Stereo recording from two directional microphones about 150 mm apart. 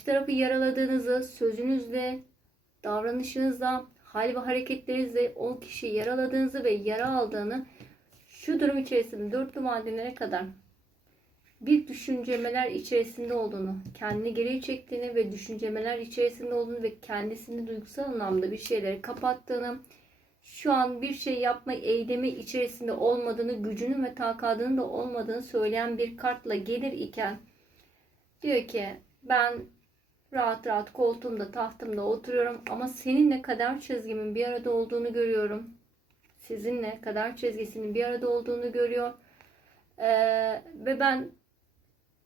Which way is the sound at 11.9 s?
15° left (ahead or behind).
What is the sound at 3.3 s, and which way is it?
Speech, 15° left (ahead or behind).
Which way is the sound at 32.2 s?
15° left (ahead or behind).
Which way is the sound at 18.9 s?
20° left (ahead or behind).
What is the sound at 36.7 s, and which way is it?
A woman's voice, 15° left (ahead or behind).